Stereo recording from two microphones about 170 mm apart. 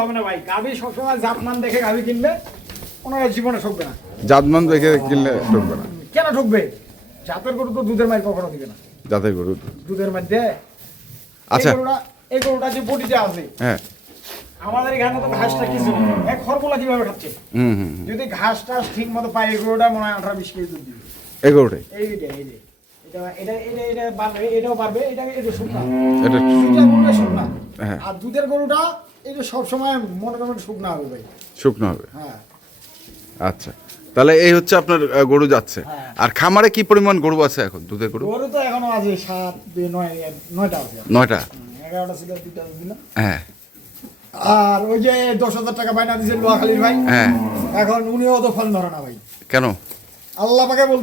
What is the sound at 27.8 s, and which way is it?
A man's voice, centre (ahead or behind).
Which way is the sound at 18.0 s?
15° left (ahead or behind).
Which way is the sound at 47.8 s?
50° right (ahead or behind).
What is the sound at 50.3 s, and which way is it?
A man's voice, 50° right (ahead or behind).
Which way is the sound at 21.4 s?
Centre (ahead or behind).